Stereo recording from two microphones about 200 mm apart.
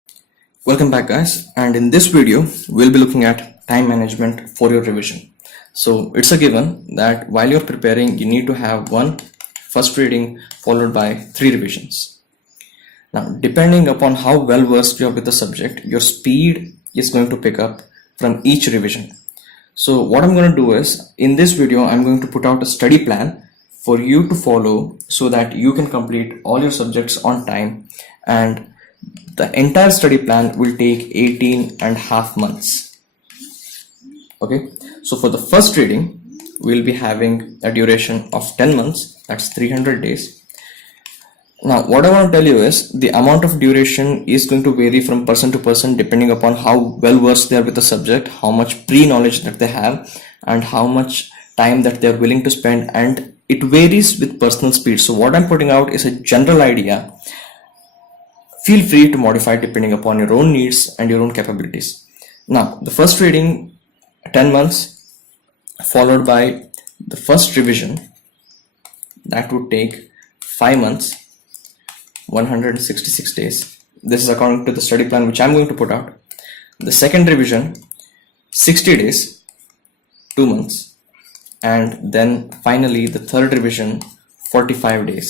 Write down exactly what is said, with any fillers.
Welcome back, guys, and in this video we'll be looking at time management for your revision. So it's a given that while you're preparing you need to have one first reading followed by three revisions. Now, depending upon how well versed you are with the subject, your speed is going to pick up from each revision. So what I'm going to do is, in this video I'm going to put out a study plan for you to follow so that you can complete all your subjects on time, and the entire study plan will take eighteen and a half months. Okay, so for the first reading we'll be having a duration of ten months, that's three hundred days. Now what I want to tell you is the amount of duration is going to vary from person to person depending upon how well versed they are with the subject, how much pre-knowledge that they have, and how much time that they are willing to spend, and it varies with personal speed. So what I'm putting out is a general idea. Feel free to modify depending upon your own needs and your own capabilities. Now, the first reading, ten months, followed by the first revision, that would take five months, one hundred sixty-six days. This is according to the study plan which I'm going to put out. The second revision, sixty days, two months. And then finally the third revision, forty-five days.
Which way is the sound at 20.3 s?
45° left (ahead or behind).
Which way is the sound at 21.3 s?
40° left (ahead or behind).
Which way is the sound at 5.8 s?
50° left (ahead or behind).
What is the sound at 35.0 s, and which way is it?
Speech, 45° left (ahead or behind).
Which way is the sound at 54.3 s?
40° left (ahead or behind).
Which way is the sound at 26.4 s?
40° left (ahead or behind).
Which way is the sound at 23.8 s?
40° left (ahead or behind).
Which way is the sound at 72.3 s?
45° left (ahead or behind).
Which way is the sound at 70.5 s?
45° left (ahead or behind).